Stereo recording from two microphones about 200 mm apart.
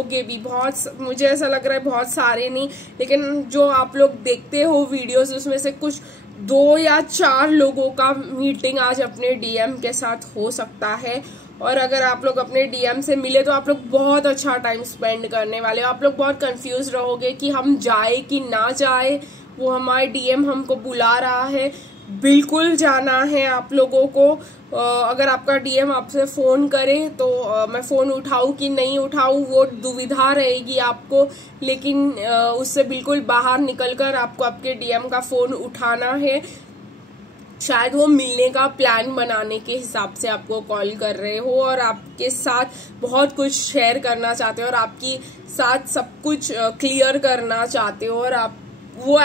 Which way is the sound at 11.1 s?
15° right (ahead or behind).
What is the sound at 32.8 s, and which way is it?
Speech, 15° right (ahead or behind).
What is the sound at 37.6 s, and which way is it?
Speech, 15° right (ahead or behind).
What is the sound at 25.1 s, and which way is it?
Speech, 15° right (ahead or behind).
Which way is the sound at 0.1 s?
15° right (ahead or behind).